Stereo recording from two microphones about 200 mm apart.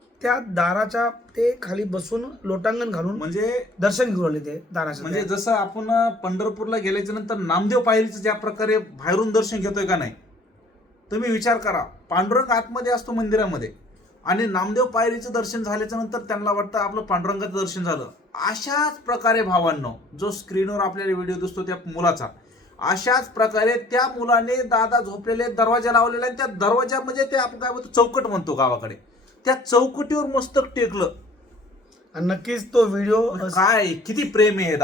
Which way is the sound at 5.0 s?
15° left (ahead or behind).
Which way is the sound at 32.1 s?
Centre (ahead or behind).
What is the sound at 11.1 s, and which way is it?
A man's voice, 15° left (ahead or behind).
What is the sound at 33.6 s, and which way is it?
Speech, 15° left (ahead or behind).